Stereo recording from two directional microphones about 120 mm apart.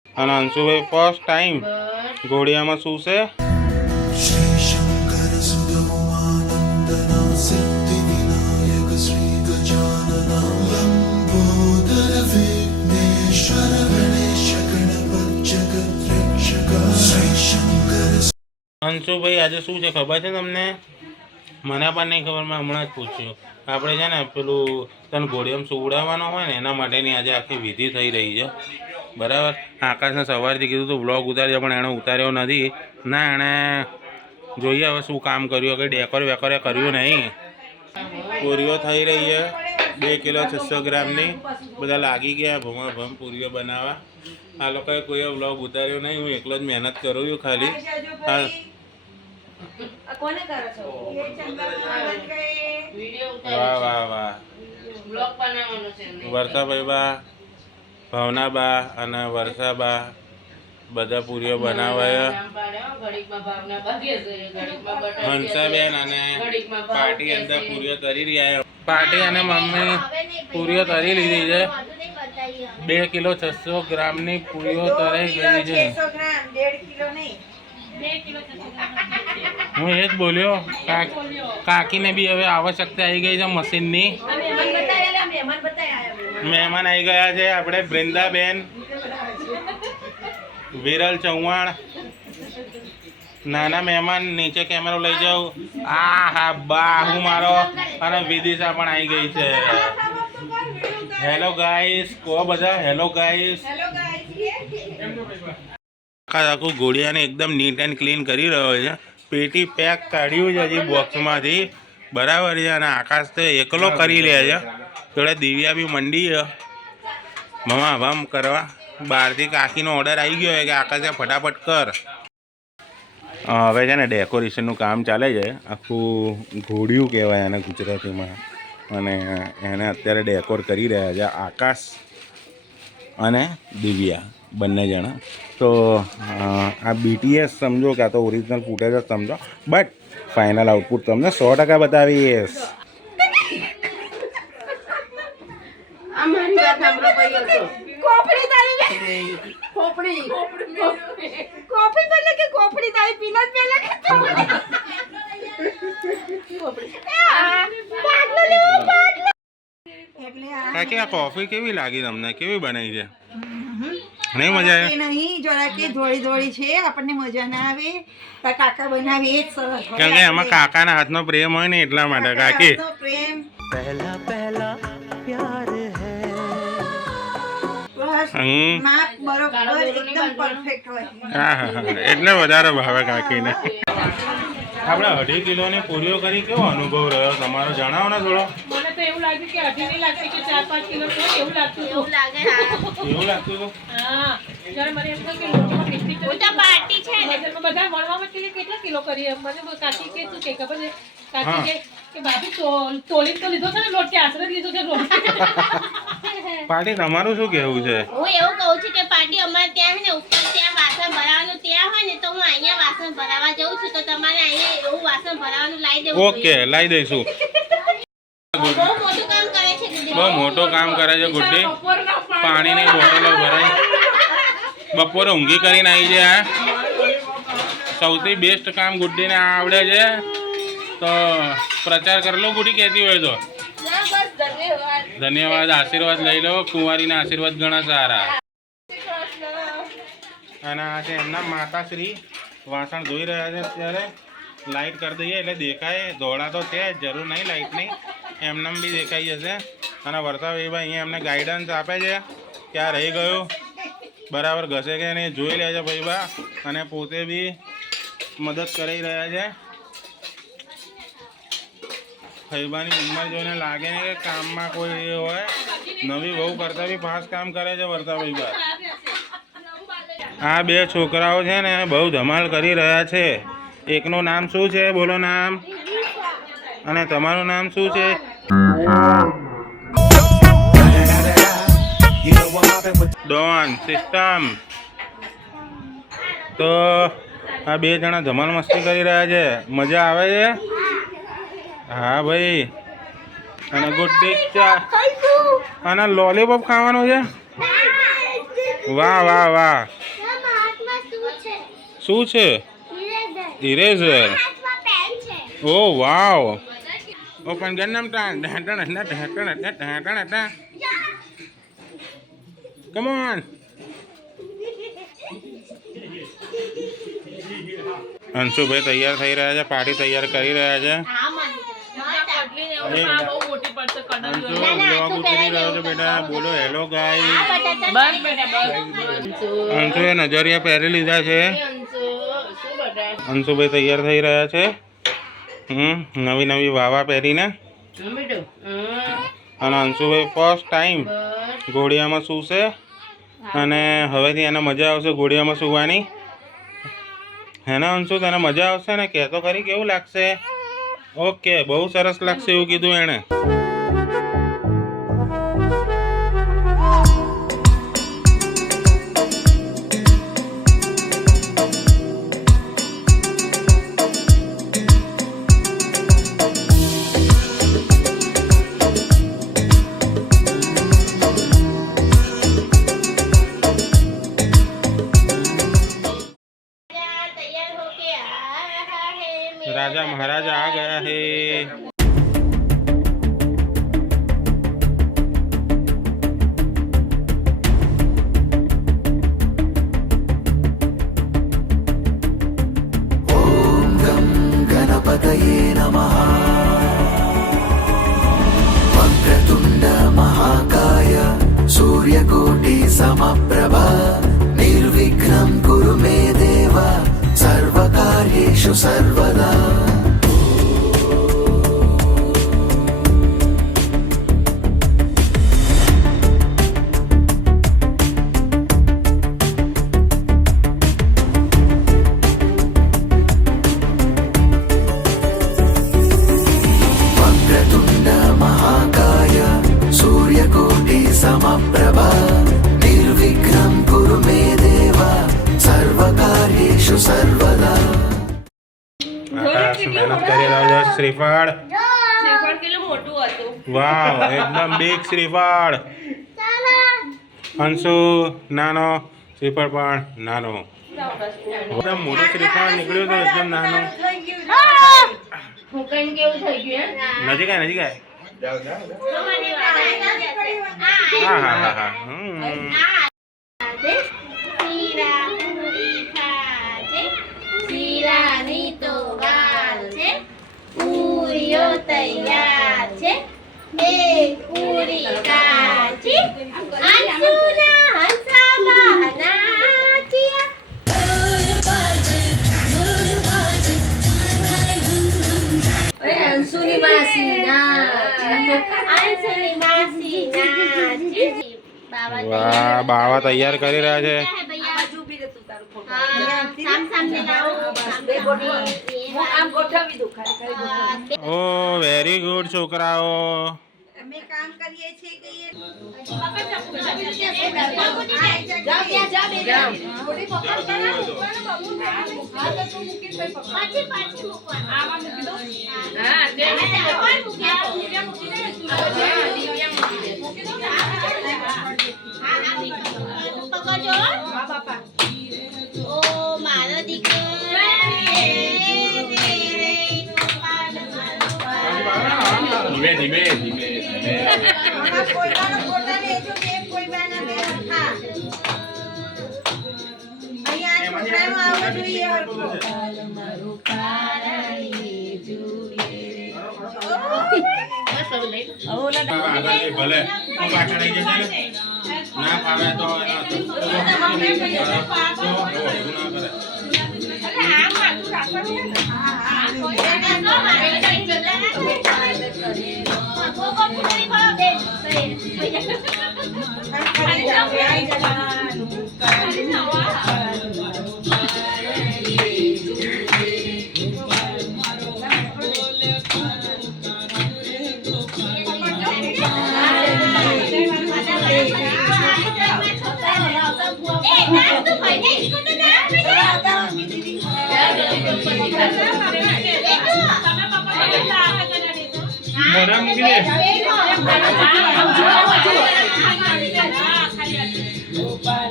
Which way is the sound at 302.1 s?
5° right (ahead or behind).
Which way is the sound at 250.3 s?
10° right (ahead or behind).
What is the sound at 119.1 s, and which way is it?
Speech, 5° right (ahead or behind).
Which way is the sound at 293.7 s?
5° left (ahead or behind).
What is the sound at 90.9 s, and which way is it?
A man's voice, 5° left (ahead or behind).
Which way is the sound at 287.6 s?
10° right (ahead or behind).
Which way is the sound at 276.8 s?
20° right (ahead or behind).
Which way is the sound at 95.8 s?
Centre (ahead or behind).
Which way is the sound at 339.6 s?
5° left (ahead or behind).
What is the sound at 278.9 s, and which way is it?
Music, centre (ahead or behind).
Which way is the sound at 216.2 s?
10° right (ahead or behind).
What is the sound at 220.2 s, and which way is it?
A man's voice, 5° left (ahead or behind).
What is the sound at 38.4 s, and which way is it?
A man's voice, 35° left (ahead or behind).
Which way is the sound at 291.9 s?
10° right (ahead or behind).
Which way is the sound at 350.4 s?
35° right (ahead or behind).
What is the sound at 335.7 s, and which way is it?
Speech, 10° right (ahead or behind).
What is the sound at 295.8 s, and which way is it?
A man's voice, 15° right (ahead or behind).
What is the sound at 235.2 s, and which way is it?
A man's voice, 10° left (ahead or behind).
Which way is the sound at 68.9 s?
Centre (ahead or behind).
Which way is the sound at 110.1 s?
15° left (ahead or behind).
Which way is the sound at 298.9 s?
10° right (ahead or behind).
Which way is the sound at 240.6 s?
5° left (ahead or behind).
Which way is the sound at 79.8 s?
5° right (ahead or behind).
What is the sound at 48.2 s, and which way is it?
A man's voice, 25° left (ahead or behind).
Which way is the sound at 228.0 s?
10° left (ahead or behind).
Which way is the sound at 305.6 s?
Centre (ahead or behind).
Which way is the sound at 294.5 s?
5° right (ahead or behind).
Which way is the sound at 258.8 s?
15° left (ahead or behind).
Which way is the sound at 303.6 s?
Centre (ahead or behind).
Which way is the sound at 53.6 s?
30° left (ahead or behind).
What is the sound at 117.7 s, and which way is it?
Speech, 5° right (ahead or behind).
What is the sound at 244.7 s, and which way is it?
Speech, centre (ahead or behind).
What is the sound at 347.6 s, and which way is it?
Speech, 5° right (ahead or behind).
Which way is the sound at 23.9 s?
15° left (ahead or behind).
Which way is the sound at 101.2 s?
20° left (ahead or behind).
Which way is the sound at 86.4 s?
10° left (ahead or behind).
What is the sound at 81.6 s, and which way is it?
A man's voice, centre (ahead or behind).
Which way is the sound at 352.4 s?
Centre (ahead or behind).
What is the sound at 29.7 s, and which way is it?
Speech, 15° right (ahead or behind).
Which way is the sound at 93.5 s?
Centre (ahead or behind).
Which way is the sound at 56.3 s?
30° left (ahead or behind).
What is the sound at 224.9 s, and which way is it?
A man's voice, 10° left (ahead or behind).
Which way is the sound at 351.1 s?
5° left (ahead or behind).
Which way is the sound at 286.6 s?
15° right (ahead or behind).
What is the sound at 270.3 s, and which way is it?
A man's voice, centre (ahead or behind).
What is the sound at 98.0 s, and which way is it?
A man's voice, 10° left (ahead or behind).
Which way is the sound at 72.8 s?
5° left (ahead or behind).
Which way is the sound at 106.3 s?
5° left (ahead or behind).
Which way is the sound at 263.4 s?
15° left (ahead or behind).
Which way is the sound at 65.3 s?
55° left (ahead or behind).